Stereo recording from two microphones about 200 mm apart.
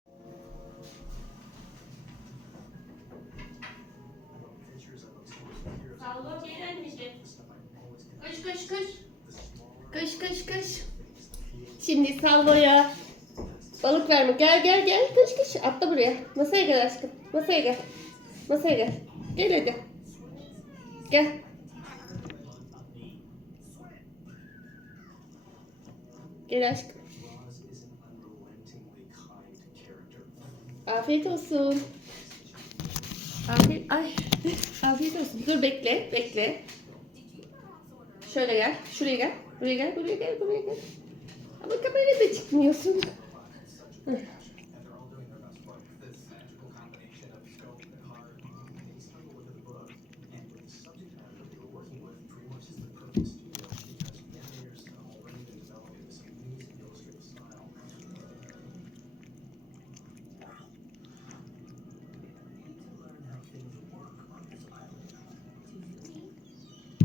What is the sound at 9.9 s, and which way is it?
A woman's voice, 5° right (ahead or behind).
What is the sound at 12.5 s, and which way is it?
A woman's voice, 35° right (ahead or behind).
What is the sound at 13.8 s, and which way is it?
A woman's voice, 30° right (ahead or behind).